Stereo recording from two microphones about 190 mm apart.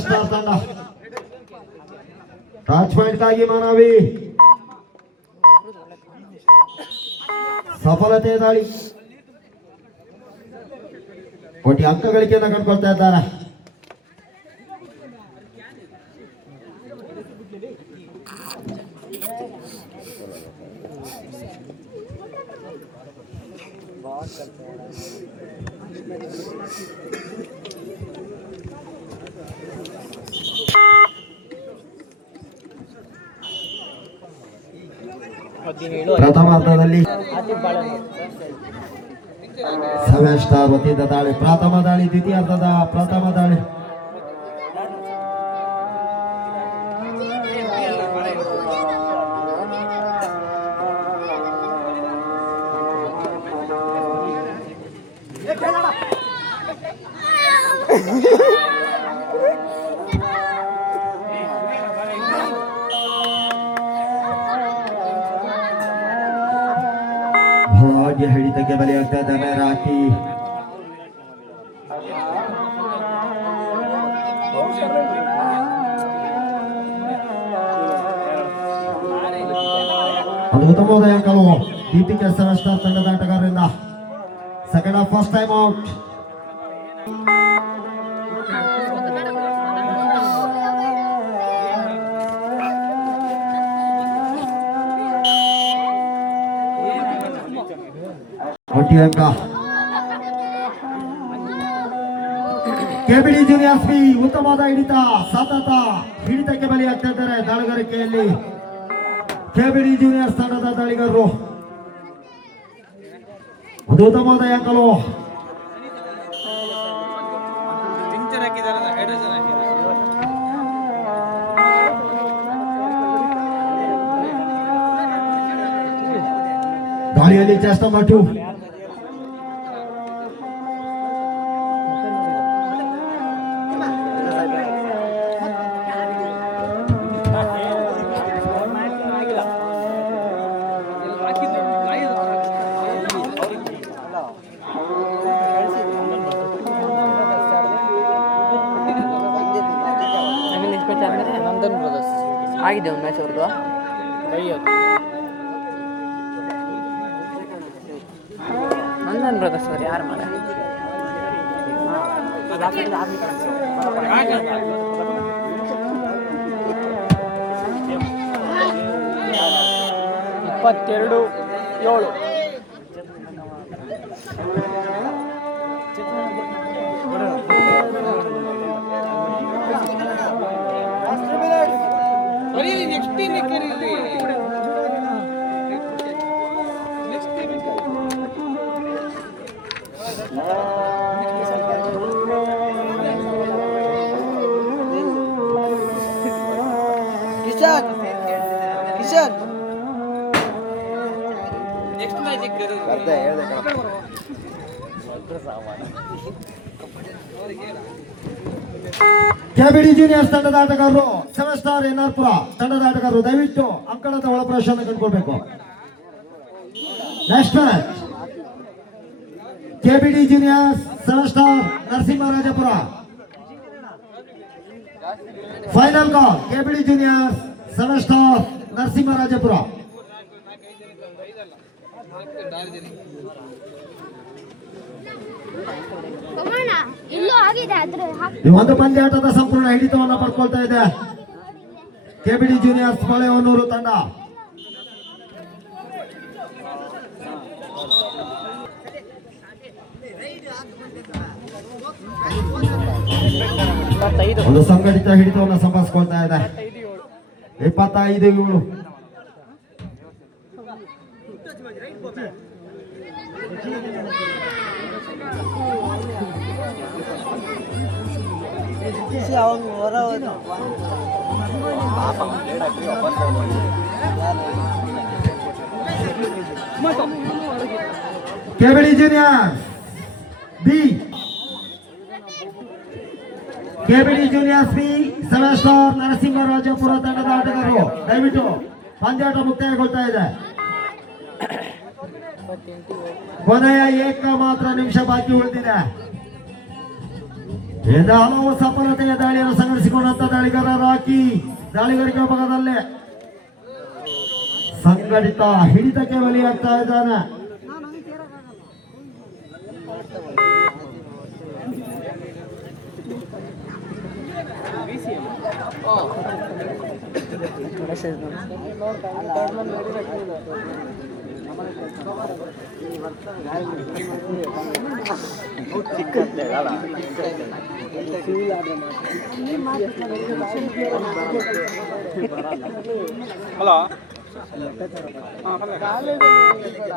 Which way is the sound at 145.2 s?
50° right (ahead or behind).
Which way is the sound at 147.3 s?
45° right (ahead or behind).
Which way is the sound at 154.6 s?
60° left (ahead or behind).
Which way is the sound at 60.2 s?
60° left (ahead or behind).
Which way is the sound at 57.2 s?
55° left (ahead or behind).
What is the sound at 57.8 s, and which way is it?
Laughter, 15° left (ahead or behind).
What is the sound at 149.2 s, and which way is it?
Music, 40° right (ahead or behind).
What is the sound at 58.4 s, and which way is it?
Laughter, 55° left (ahead or behind).